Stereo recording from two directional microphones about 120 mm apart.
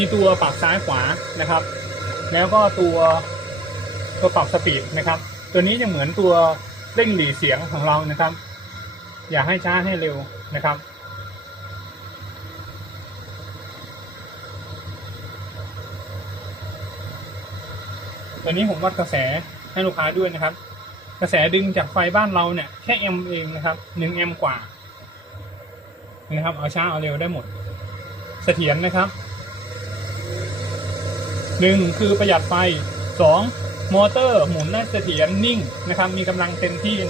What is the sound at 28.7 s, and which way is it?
Speech, 40° right (ahead or behind).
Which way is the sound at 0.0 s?
50° right (ahead or behind).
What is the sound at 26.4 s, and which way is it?
Speech, 60° right (ahead or behind).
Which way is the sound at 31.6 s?
50° right (ahead or behind).